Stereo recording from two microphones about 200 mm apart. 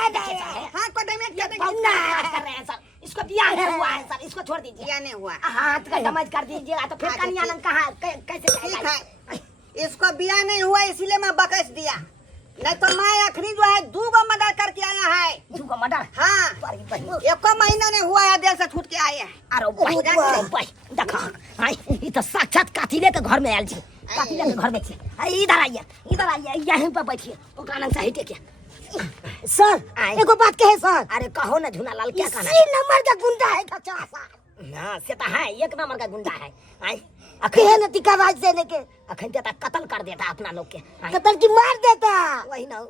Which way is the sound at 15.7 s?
5° left (ahead or behind).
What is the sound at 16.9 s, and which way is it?
Speech, centre (ahead or behind).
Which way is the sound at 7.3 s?
Centre (ahead or behind).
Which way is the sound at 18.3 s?
Centre (ahead or behind).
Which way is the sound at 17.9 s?
25° right (ahead or behind).